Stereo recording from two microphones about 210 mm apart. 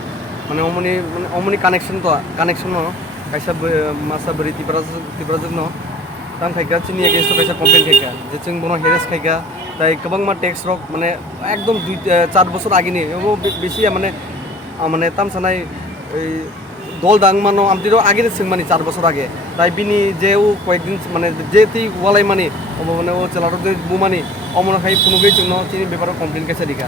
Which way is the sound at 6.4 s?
30° right (ahead or behind).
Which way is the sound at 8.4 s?
35° right (ahead or behind).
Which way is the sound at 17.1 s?
35° right (ahead or behind).